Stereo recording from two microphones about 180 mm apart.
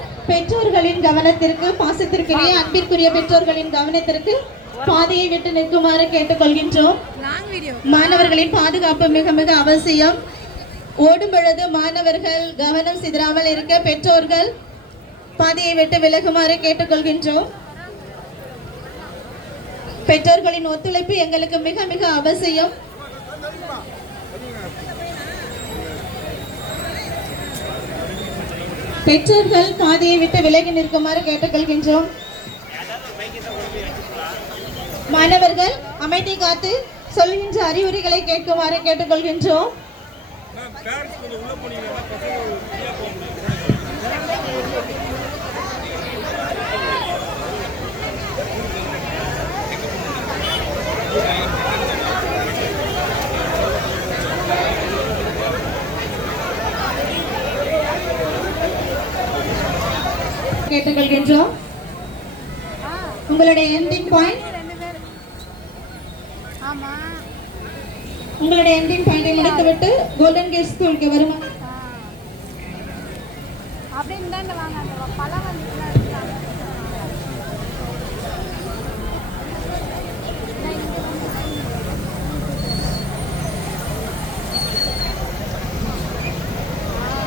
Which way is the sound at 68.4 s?
45° left (ahead or behind).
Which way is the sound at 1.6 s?
60° left (ahead or behind).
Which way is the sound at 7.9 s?
50° left (ahead or behind).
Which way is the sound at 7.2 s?
65° right (ahead or behind).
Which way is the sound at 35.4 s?
Centre (ahead or behind).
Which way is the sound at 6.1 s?
50° left (ahead or behind).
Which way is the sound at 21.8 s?
50° left (ahead or behind).